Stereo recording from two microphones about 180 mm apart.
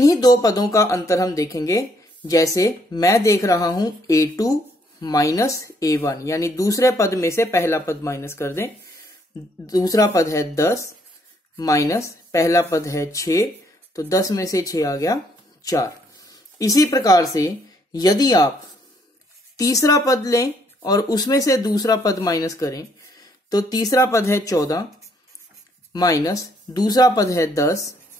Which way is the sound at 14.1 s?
20° left (ahead or behind).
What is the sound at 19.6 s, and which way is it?
Speech, 20° left (ahead or behind).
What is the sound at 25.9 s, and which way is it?
Speech, 20° left (ahead or behind).